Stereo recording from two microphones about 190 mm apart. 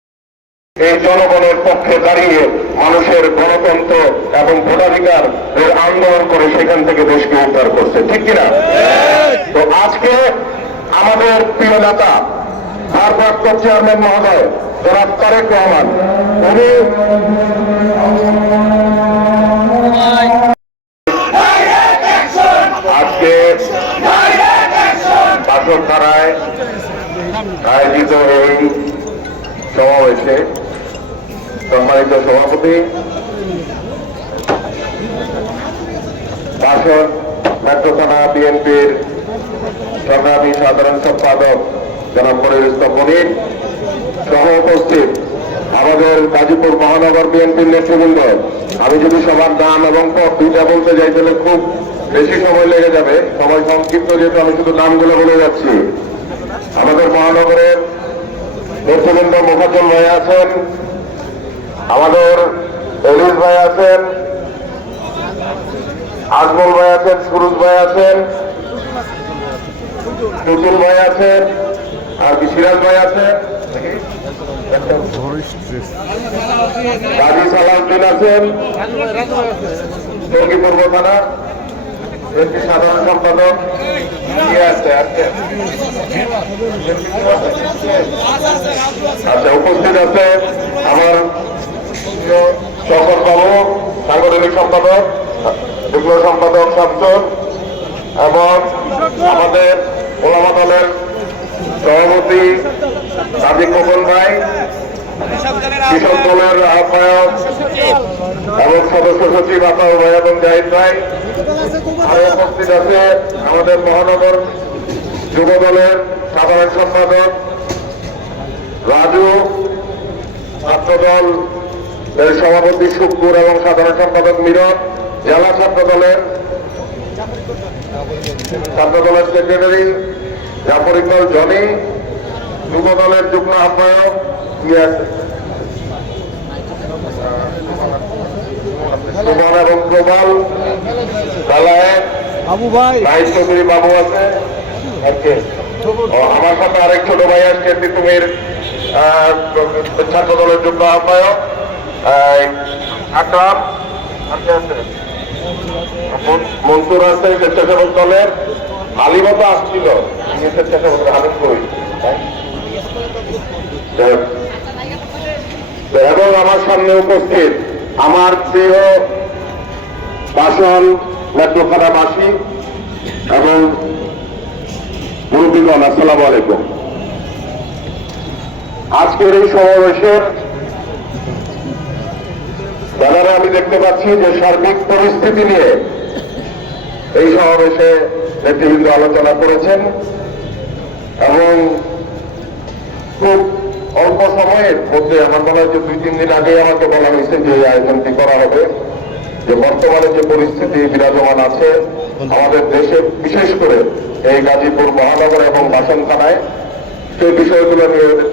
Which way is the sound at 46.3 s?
65° left (ahead or behind).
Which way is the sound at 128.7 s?
65° left (ahead or behind).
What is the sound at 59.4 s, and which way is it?
Speech, 50° left (ahead or behind).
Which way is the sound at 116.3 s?
65° left (ahead or behind).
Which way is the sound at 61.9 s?
30° left (ahead or behind).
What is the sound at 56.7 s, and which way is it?
A man's voice, 70° left (ahead or behind).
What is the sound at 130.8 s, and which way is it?
A man's voice, 70° left (ahead or behind).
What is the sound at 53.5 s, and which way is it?
A man's voice, 60° left (ahead or behind).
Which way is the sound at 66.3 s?
10° left (ahead or behind).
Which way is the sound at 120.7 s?
65° left (ahead or behind).